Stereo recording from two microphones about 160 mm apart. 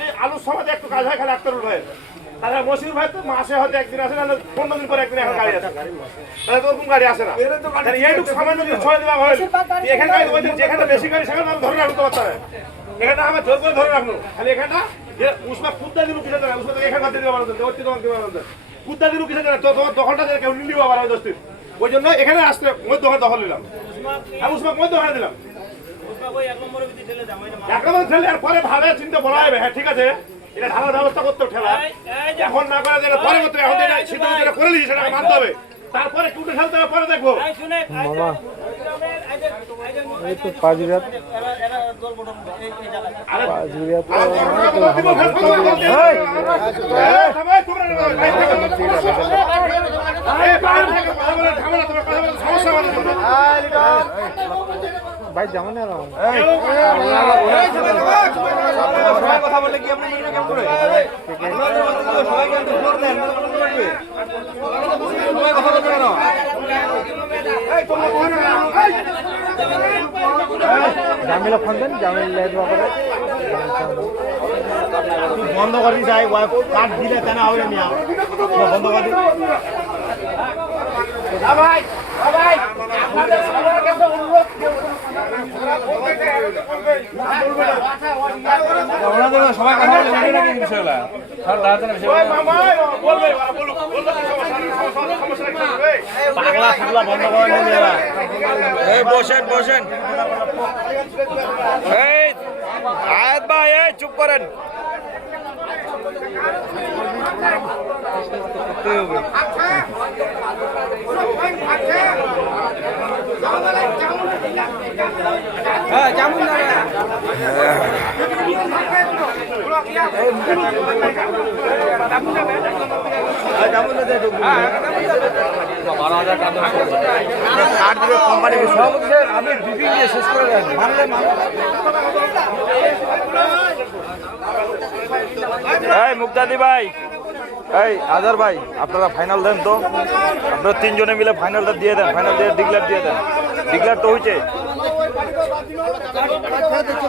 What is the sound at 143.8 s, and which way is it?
A man's voice, 15° right (ahead or behind).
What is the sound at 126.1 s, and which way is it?
Speech, 10° left (ahead or behind).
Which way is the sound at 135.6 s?
10° right (ahead or behind).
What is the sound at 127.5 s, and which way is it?
A man's voice, 5° right (ahead or behind).